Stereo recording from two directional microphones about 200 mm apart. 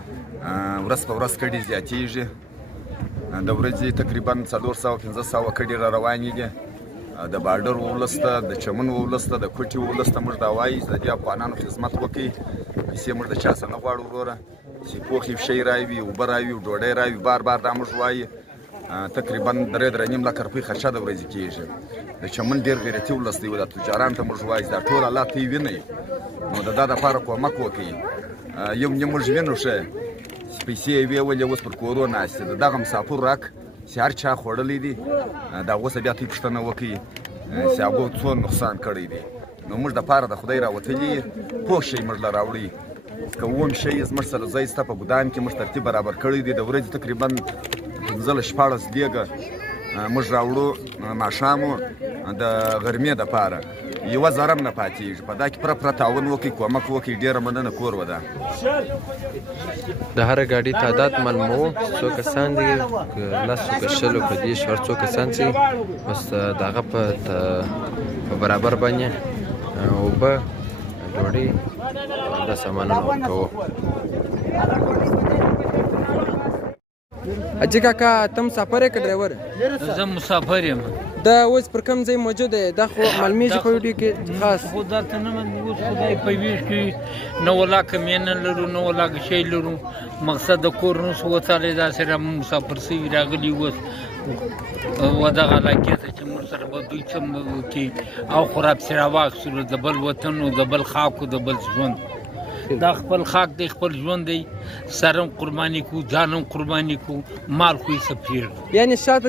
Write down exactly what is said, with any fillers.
ورځ په ورځ کډې زیاتېږي. د ورځې تقریبا څلور سوه پنځه سوه کډې را روانې دي. د بارډر ولس ته، د چمن ولس ته، د کوټي ولس ته موږ دا وایي چې د دې افغانانو خدمت وکړئ. پیسې موږ د چا څه نه غواړو وروره، چې پوخې شی راوي، اوبه راوي، ډوډۍ راوي، بار بار دا موږ وایي. تقریبا درې درې نیم لک روپۍ خرچه د ورځې کېږي. د چمن ډېر غیرتي ولس دی، دا تجاران ته موږ وایي دا ټول الله ته یې وینئ، نو د دا دپاره کومک وکړئ. یو نیم موږ وینو ښه پیسې یې ویولې، اوس پر کورو ناست دي. د دغه مسافر راک چې هر چا خوړلی دي، د هغو څه بیا تاسو پوښتنه وکړئ چې هغو څو نقصان کړی دی. نو موږ دپاره د خدای راوتلي پوه شی موږ له راوړئ. که اووم شی زموږ سره ځای شته په ګدام کې، موږ ترتیب برابر کړی دی. د ورځې تقریبا پنځلس شپاړس دیګه موږ راوړو ماښامو د غرمې دپاره، یوه ذره هم نه پاتېږي. په دا کې پوره پوره تعاون وکړئ، کومک وکړئ. ډېره مننه کور وده. د هره ګاډۍ تعداد معلوموو، څو کسان دي، لس که شلو که دېرش هر څو کسان چې بس د هغه په برابر باندې اوبه، ډوډۍ، دا سامانونه ورکوو. اجي کاکا ته مسافر یې که ډرایور؟ زه مسافر یم. دا اوس پر کوم ځای موجود دی؟ دا خو معلومیږي په ویډیو کې خاص. خو دا ته نه معلومېږي، اوس خدای په ویش کې نه ولاکه مینه لرو، نه ولاکه شی لرو. مقصد د کور نه څه وتلی، داسې را مسافر سوي راغلي اوس و دغه علاقې ته چې موږ سره به دوی څه وکړي او خو راپسې راواخیستلو د بل وطن و د بل خاک و د بل ژوند. دا خپل خاک دی، خپل ژوند دی، سرم قرباني کو، جانم قرباني کو، مال خو یې څه پرېږدو. یعنې شاته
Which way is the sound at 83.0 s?
Centre (ahead or behind).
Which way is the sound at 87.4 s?
Centre (ahead or behind).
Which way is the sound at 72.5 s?
5° left (ahead or behind).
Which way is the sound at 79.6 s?
5° right (ahead or behind).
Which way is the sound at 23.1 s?
Centre (ahead or behind).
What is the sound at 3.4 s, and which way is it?
Speech, 5° right (ahead or behind).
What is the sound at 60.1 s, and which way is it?
A man's voice, 5° left (ahead or behind).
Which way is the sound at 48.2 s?
5° right (ahead or behind).